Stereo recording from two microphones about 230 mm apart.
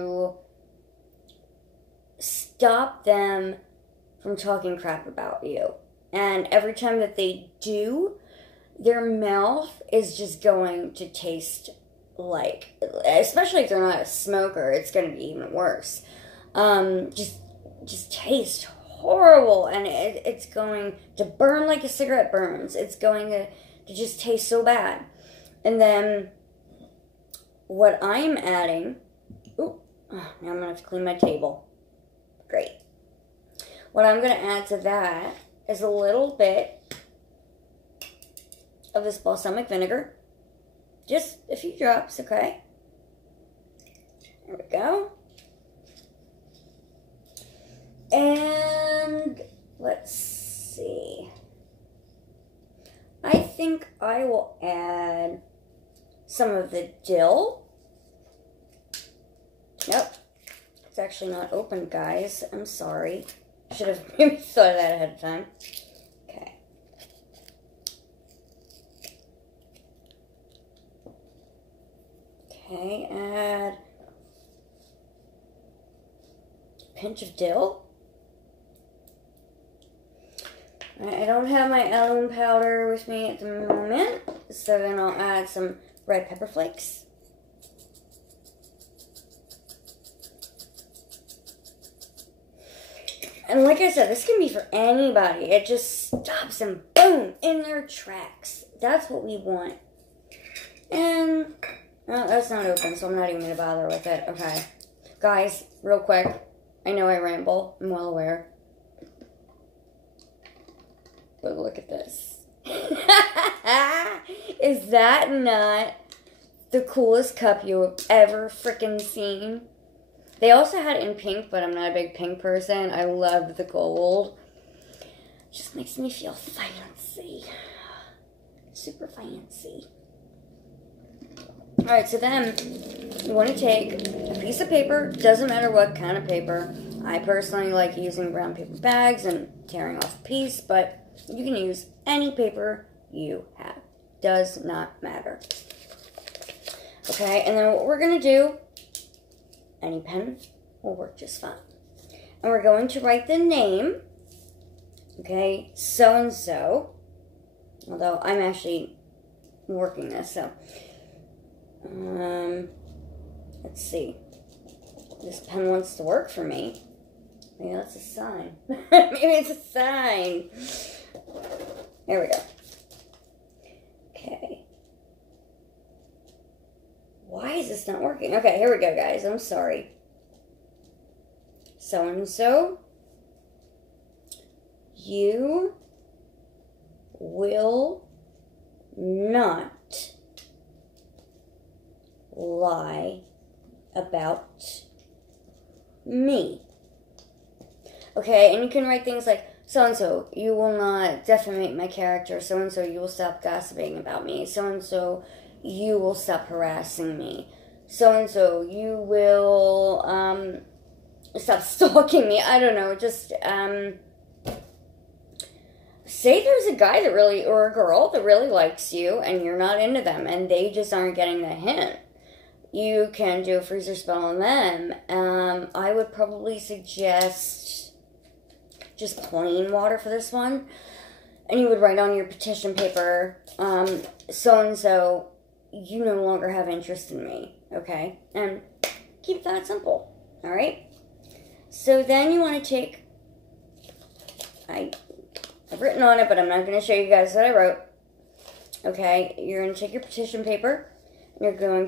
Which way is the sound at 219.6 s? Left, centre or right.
Right.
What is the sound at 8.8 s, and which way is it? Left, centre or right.
A woman's voice, right.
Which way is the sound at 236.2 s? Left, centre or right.
Right.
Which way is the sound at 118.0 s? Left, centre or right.
Right.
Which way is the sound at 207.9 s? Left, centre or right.
Right.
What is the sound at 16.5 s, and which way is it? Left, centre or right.
A woman's voice, right.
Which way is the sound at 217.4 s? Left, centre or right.
Right.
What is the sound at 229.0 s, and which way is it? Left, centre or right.
Speech, right.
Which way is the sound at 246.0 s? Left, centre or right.
Right.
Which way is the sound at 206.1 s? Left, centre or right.
Right.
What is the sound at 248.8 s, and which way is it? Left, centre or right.
Speech, right.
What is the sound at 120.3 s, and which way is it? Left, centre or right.
Speech, right.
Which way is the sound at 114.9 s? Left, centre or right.
Right.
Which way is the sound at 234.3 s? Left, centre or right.
Right.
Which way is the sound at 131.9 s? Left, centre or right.
Right.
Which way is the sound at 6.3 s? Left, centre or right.
Right.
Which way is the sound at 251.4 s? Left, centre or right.
Right.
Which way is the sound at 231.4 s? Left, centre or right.
Right.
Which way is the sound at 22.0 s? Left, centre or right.
Right.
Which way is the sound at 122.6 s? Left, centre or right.
Right.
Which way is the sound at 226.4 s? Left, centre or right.
Right.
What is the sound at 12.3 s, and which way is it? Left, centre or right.
A woman's voice, right.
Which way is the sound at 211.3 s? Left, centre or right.
Right.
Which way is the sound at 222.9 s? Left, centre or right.
Right.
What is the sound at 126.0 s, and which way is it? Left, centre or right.
Speech, right.